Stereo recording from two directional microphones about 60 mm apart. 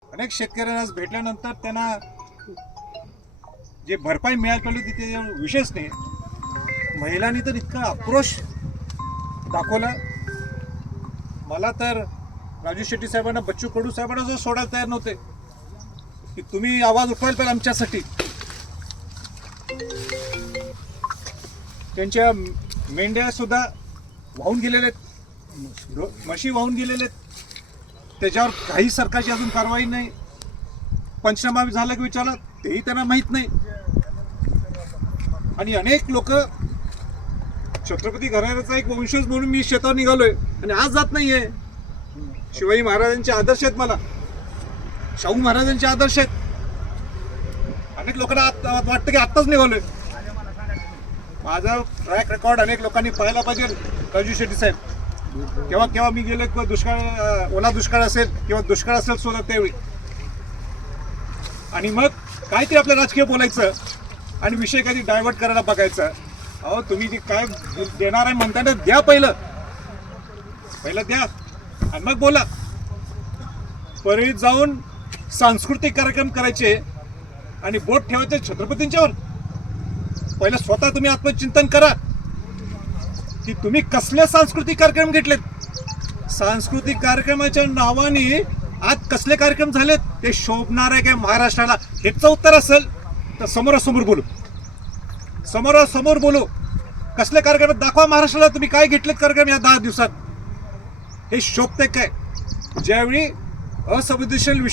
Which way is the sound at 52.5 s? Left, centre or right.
Right.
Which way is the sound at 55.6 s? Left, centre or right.
Right.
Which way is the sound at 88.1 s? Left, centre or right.
Right.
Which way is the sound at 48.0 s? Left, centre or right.
Right.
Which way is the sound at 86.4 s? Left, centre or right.
Right.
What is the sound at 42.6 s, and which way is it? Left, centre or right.
Speech, centre.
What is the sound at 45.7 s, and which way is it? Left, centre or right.
A man's voice, right.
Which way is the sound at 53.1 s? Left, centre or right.
Centre.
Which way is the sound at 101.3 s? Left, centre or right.
Right.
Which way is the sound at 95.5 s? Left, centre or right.
Right.